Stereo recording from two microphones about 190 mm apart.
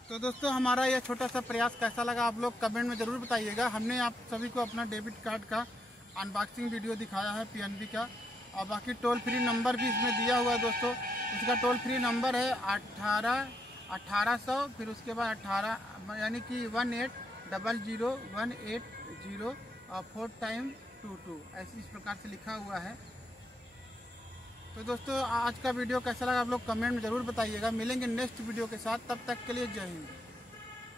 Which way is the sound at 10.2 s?
Centre (ahead or behind).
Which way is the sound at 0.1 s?
5° left (ahead or behind).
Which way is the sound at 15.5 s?
Centre (ahead or behind).